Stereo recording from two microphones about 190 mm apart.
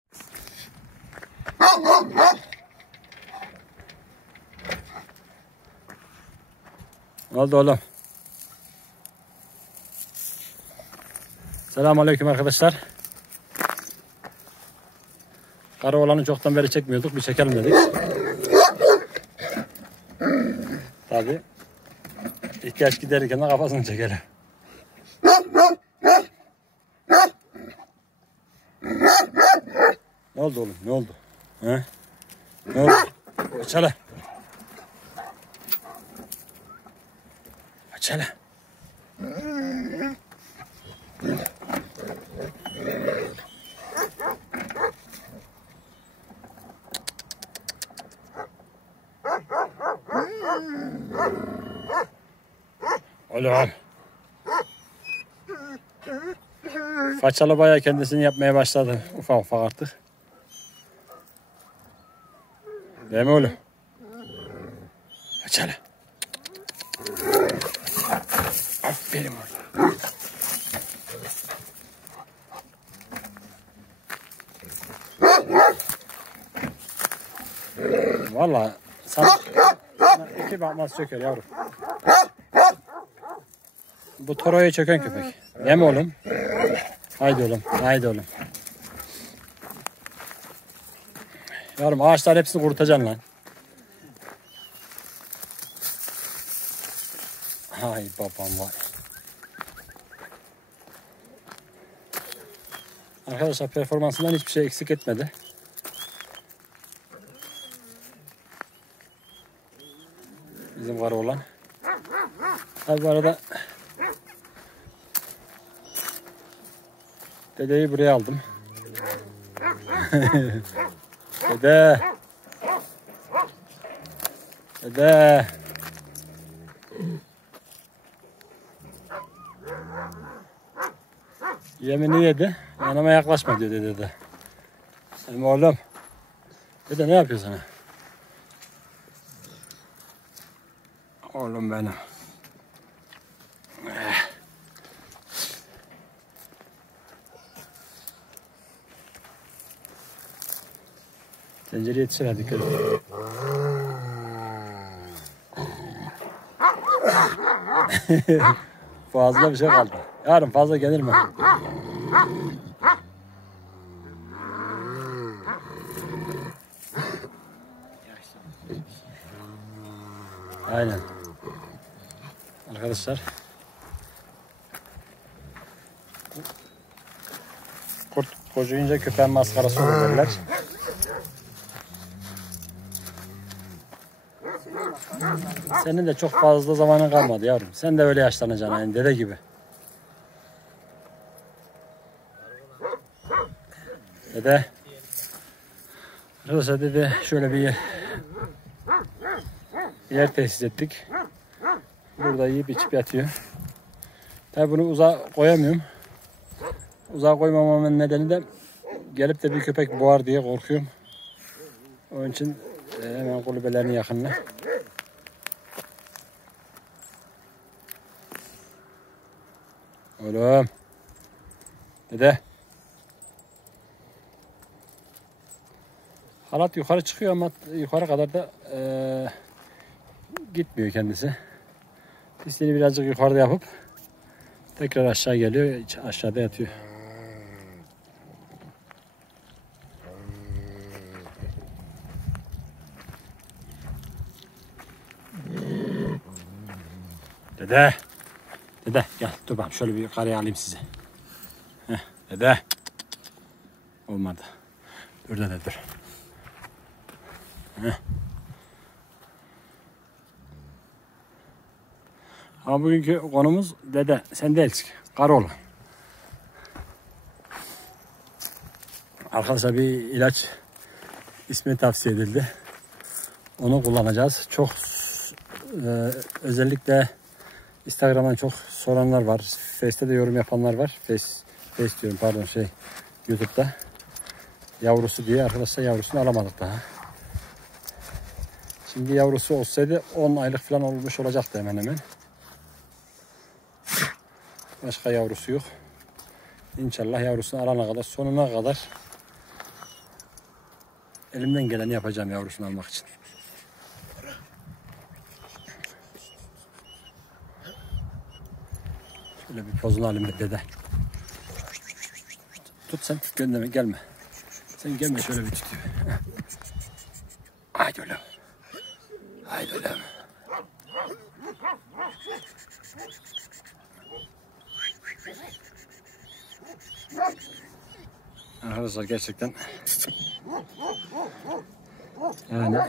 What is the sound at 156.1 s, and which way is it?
Dog, 30° left (ahead or behind).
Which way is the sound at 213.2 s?
15° right (ahead or behind).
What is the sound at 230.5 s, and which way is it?
Speech, 10° right (ahead or behind).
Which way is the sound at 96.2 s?
10° right (ahead or behind).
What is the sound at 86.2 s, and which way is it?
Dog, 40° right (ahead or behind).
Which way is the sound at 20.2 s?
55° right (ahead or behind).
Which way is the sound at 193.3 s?
65° right (ahead or behind).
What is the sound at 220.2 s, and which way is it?
Speech, 5° right (ahead or behind).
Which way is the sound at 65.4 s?
Centre (ahead or behind).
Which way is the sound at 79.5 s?
35° right (ahead or behind).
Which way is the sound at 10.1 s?
35° left (ahead or behind).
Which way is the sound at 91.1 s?
5° right (ahead or behind).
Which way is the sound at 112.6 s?
Centre (ahead or behind).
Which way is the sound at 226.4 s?
10° right (ahead or behind).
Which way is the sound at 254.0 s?
Centre (ahead or behind).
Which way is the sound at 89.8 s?
10° left (ahead or behind).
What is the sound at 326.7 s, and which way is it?
Bow-wow, 60° right (ahead or behind).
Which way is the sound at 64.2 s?
20° right (ahead or behind).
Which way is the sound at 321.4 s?
40° right (ahead or behind).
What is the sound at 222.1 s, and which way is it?
Speech, 5° right (ahead or behind).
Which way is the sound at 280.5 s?
20° right (ahead or behind).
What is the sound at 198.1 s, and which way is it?
Dog, 55° right (ahead or behind).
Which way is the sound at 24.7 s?
60° right (ahead or behind).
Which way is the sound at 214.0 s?
10° right (ahead or behind).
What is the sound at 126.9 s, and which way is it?
Roaring cats, 10° right (ahead or behind).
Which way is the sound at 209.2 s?
5° right (ahead or behind).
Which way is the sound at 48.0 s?
15° left (ahead or behind).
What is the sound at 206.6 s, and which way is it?
Dog, 25° right (ahead or behind).